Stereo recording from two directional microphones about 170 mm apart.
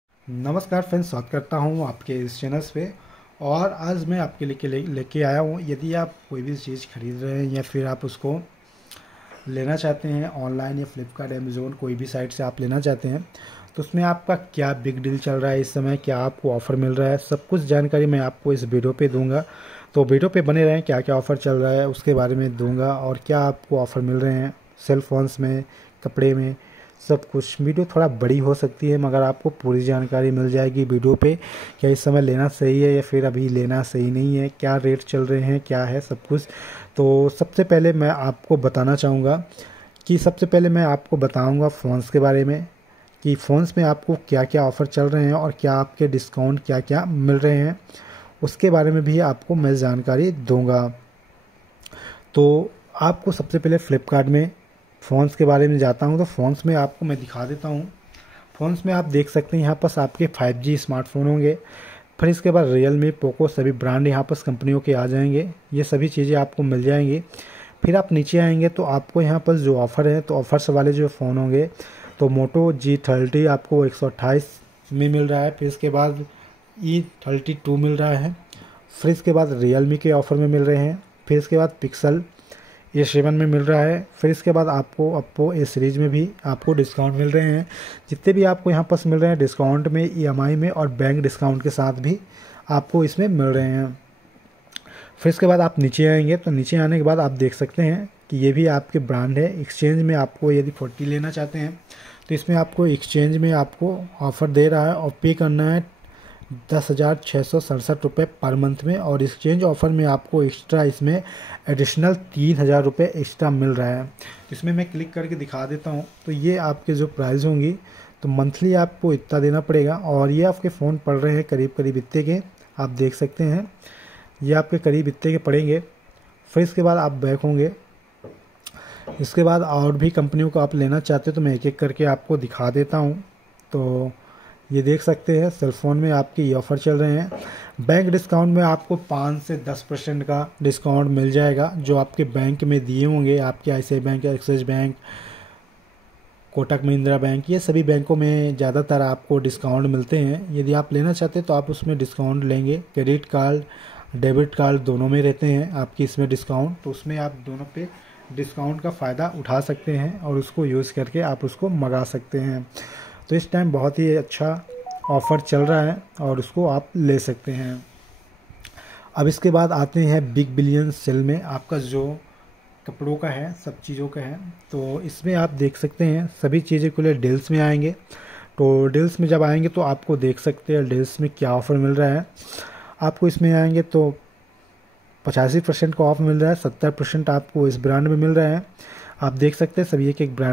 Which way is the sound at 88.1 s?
10° right (ahead or behind).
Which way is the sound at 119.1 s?
20° right (ahead or behind).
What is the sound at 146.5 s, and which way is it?
Speech, 35° right (ahead or behind).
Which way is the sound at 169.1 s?
25° right (ahead or behind).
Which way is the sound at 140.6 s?
30° right (ahead or behind).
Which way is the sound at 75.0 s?
35° right (ahead or behind).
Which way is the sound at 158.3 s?
10° left (ahead or behind).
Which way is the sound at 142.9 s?
30° right (ahead or behind).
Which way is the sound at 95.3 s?
5° right (ahead or behind).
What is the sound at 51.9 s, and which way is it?
Speech, 25° right (ahead or behind).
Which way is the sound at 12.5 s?
30° right (ahead or behind).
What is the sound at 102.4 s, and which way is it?
Speech, 20° right (ahead or behind).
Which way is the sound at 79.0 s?
25° right (ahead or behind).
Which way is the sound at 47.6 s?
20° right (ahead or behind).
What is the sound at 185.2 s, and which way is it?
Speech, 20° right (ahead or behind).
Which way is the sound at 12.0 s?
Centre (ahead or behind).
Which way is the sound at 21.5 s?
30° right (ahead or behind).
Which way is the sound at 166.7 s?
20° right (ahead or behind).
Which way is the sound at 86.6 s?
45° right (ahead or behind).